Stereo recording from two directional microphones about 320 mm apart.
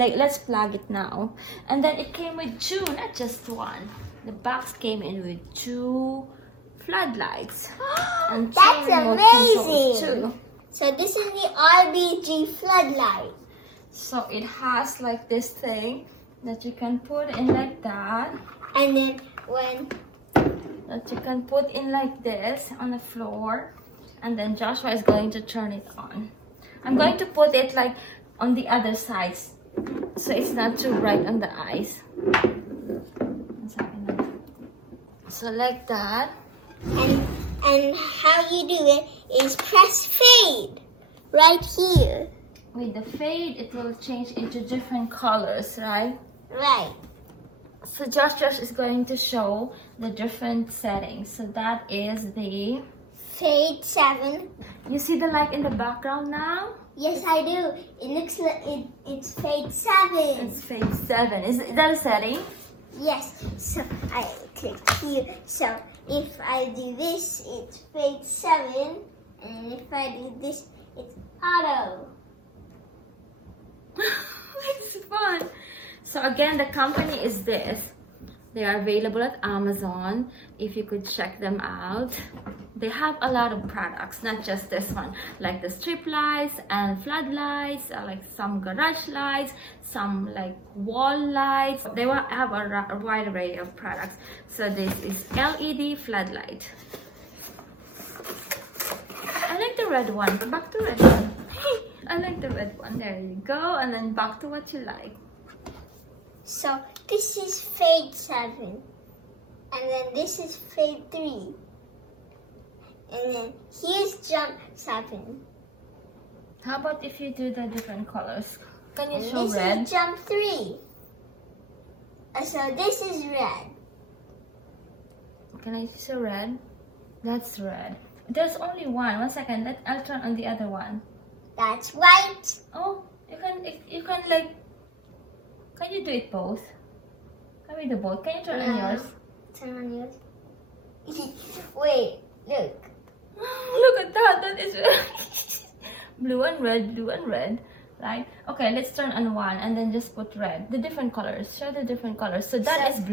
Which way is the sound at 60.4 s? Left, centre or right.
Centre.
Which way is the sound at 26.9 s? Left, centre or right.
Centre.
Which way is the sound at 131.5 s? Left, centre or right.
Centre.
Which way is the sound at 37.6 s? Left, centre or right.
Centre.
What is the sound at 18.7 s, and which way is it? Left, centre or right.
A woman's voice, centre.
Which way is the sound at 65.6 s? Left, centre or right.
Centre.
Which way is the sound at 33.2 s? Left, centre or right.
Centre.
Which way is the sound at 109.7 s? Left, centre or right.
Centre.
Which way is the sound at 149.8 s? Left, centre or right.
Centre.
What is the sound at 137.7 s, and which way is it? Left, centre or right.
A child's voice, centre.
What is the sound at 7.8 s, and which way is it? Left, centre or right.
A child's voice, centre.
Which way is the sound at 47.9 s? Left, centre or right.
Centre.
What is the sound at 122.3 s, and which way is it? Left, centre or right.
Speech, centre.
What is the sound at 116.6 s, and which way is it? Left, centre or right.
Speech, centre.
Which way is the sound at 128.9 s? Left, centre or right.
Centre.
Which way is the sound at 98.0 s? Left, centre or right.
Centre.